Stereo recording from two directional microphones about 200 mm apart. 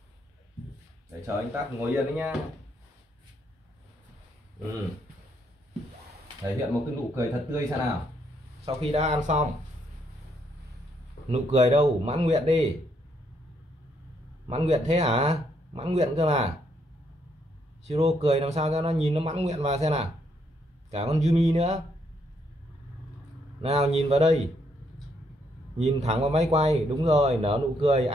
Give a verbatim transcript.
Để chờ anh tắt, ngồi yên đấy nhá. Ừ. Thể hiện một cái nụ cười thật tươi xem nào. Sau khi đã ăn xong, nụ cười đâu, mãn nguyện đi. Mãn nguyện thế hả? Mãn nguyện cơ mà. Siro cười làm sao cho nó nhìn nó mãn nguyện vào xem nào. Cả con Yumi nữa. Nào nhìn vào đây. Nhìn thẳng vào máy quay, đúng rồi, nở nụ cười.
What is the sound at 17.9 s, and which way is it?
A man's voice, 30° right (ahead or behind).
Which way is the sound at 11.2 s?
35° right (ahead or behind).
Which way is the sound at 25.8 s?
35° right (ahead or behind).